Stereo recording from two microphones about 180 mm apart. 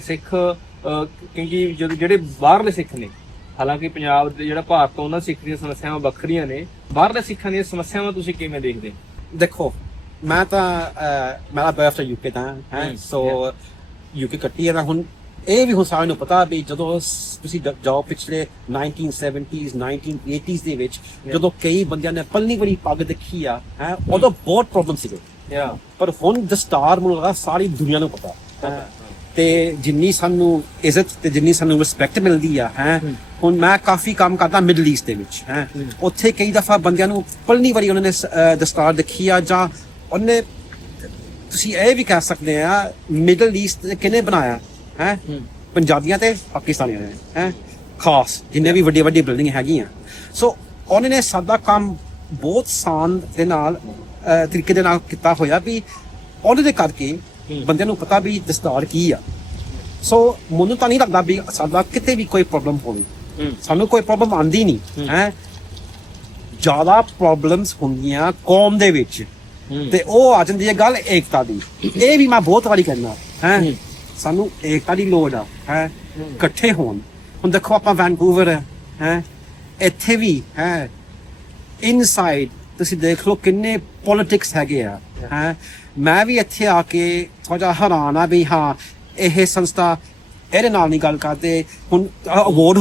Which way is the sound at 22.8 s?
15° right (ahead or behind).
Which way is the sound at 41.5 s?
Centre (ahead or behind).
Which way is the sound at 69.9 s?
Centre (ahead or behind).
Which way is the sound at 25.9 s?
10° right (ahead or behind).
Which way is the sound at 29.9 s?
10° right (ahead or behind).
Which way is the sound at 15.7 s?
5° right (ahead or behind).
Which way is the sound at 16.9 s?
30° right (ahead or behind).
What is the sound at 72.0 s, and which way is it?
Speech, 5° right (ahead or behind).